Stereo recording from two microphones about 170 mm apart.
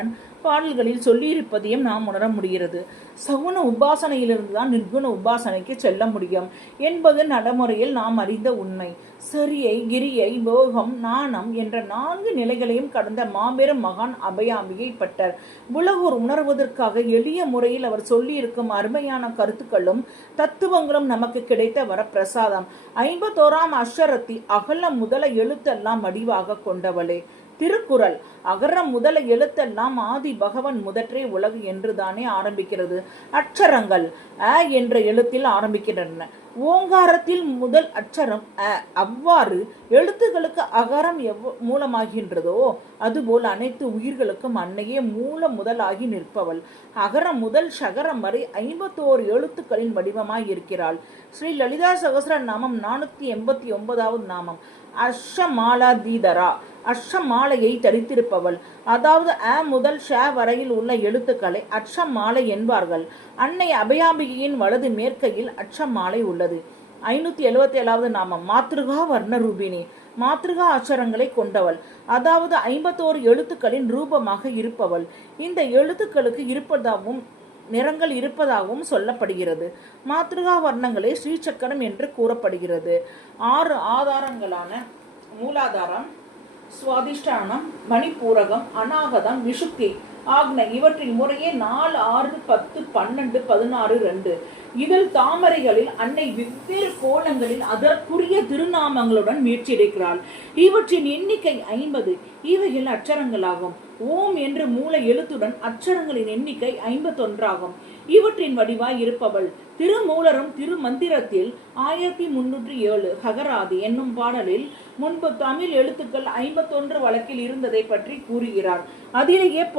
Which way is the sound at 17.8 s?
15° right (ahead or behind).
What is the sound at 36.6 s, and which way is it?
A woman's voice, 15° right (ahead or behind).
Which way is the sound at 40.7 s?
15° right (ahead or behind).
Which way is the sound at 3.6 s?
20° right (ahead or behind).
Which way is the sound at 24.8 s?
15° right (ahead or behind).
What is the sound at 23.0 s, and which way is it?
A woman's voice, 15° right (ahead or behind).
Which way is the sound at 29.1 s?
20° right (ahead or behind).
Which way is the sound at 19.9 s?
15° right (ahead or behind).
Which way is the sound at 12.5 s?
15° right (ahead or behind).